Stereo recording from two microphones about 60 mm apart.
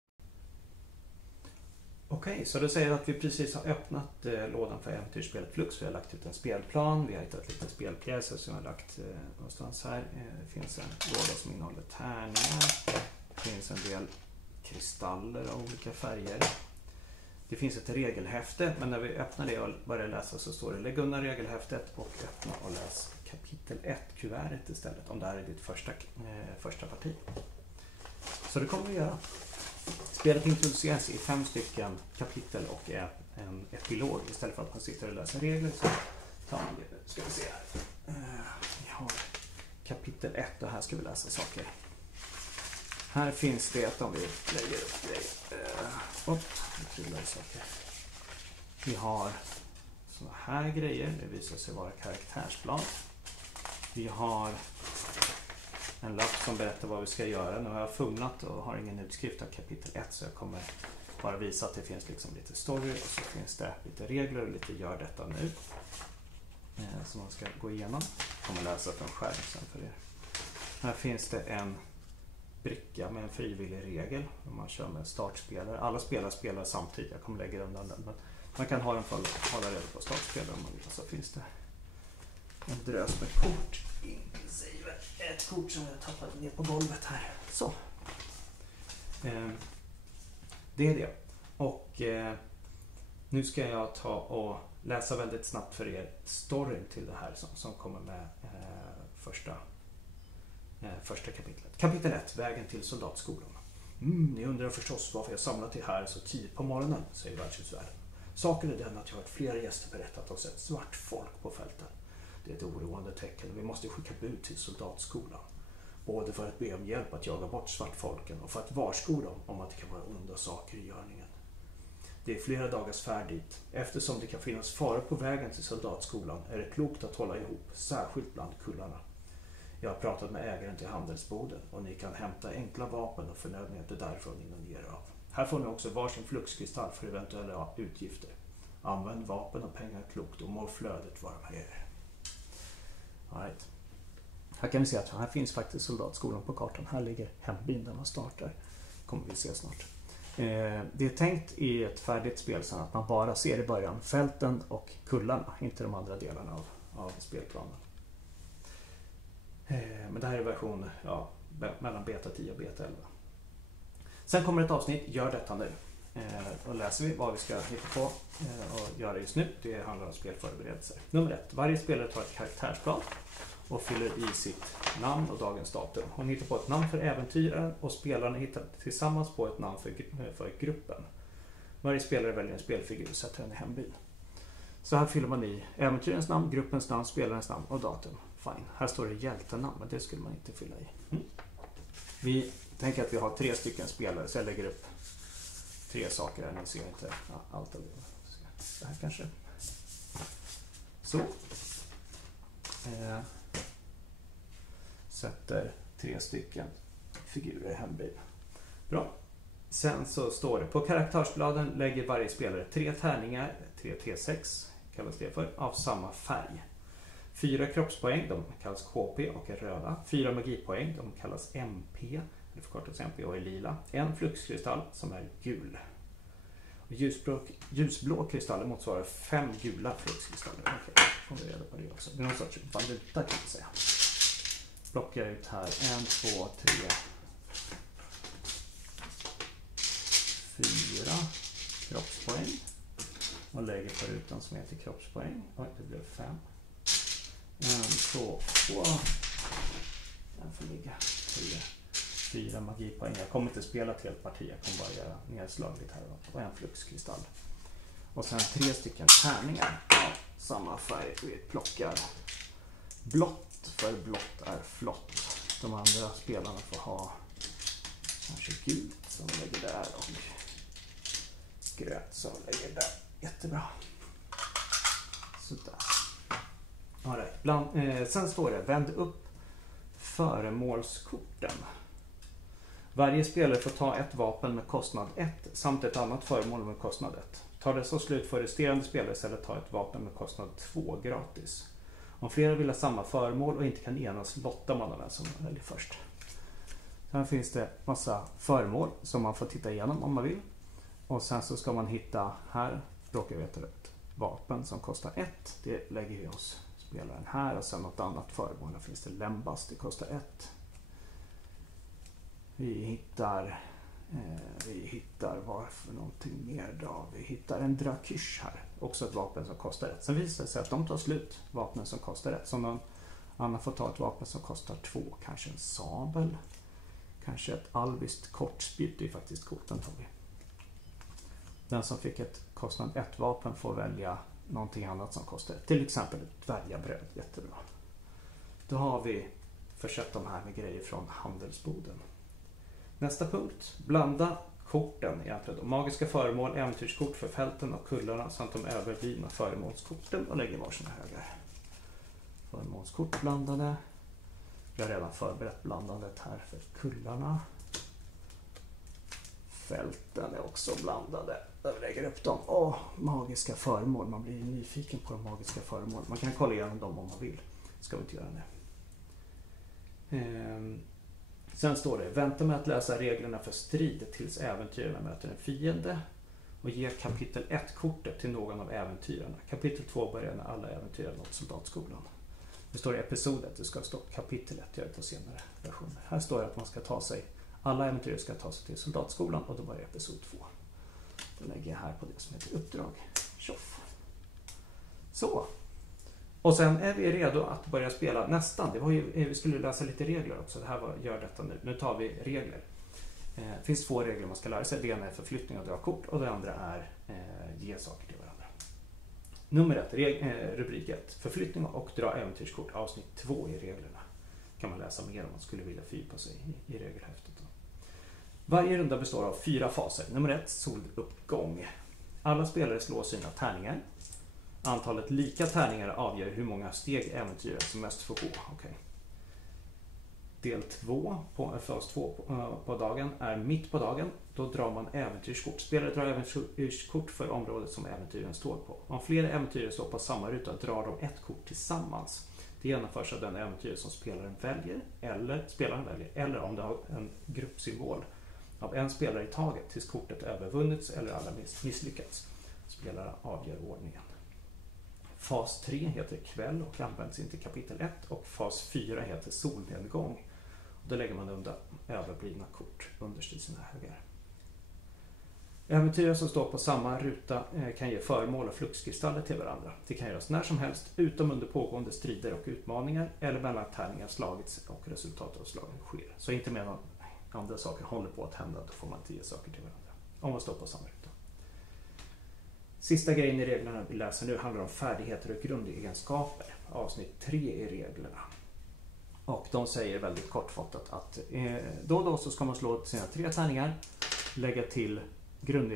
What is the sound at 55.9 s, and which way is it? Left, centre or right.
Speech, right.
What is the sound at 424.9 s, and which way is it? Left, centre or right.
Speech, right.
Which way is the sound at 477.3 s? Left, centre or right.
Right.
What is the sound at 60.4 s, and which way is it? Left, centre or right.
Speech, right.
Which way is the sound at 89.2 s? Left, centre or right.
Right.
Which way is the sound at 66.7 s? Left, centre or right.
Right.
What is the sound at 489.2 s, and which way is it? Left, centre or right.
Speech, right.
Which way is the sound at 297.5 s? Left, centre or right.
Right.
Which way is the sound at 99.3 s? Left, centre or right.
Centre.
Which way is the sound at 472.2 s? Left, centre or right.
Right.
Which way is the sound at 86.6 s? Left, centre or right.
Right.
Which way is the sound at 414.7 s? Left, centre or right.
Right.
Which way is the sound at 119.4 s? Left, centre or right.
Right.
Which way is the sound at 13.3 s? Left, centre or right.
Right.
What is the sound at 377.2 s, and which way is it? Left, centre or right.
Speech, right.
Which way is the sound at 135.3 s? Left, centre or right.
Right.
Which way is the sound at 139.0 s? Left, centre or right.
Right.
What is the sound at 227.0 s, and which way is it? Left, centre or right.
Speech, right.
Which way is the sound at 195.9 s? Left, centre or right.
Right.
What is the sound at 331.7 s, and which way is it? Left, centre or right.
Speech, right.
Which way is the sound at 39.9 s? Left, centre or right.
Right.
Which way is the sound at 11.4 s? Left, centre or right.
Right.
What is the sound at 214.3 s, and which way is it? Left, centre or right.
Speech, right.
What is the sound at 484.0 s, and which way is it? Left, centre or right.
Speech, right.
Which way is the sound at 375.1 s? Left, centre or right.
Right.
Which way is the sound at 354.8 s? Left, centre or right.
Right.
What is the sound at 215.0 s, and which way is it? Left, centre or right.
Speech, right.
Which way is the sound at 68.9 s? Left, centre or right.
Right.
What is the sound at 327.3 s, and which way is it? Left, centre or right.
Speech, right.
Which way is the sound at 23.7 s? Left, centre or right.
Right.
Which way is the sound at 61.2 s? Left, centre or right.
Right.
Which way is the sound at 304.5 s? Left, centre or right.
Right.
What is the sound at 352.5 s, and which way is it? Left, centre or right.
Speech, right.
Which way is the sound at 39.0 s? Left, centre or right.
Centre.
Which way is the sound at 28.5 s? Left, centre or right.
Right.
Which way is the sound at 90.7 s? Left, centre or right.
Right.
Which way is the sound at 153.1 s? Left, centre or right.
Right.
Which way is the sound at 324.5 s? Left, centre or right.
Right.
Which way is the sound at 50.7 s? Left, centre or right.
Right.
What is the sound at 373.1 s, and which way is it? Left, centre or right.
Speech, right.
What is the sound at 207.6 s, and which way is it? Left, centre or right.
Speech, right.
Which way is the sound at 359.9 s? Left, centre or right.
Right.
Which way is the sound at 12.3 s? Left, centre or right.
Centre.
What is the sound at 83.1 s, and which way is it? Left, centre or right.
Speech, right.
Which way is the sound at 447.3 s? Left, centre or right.
Right.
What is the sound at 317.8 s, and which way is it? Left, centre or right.
Speech, right.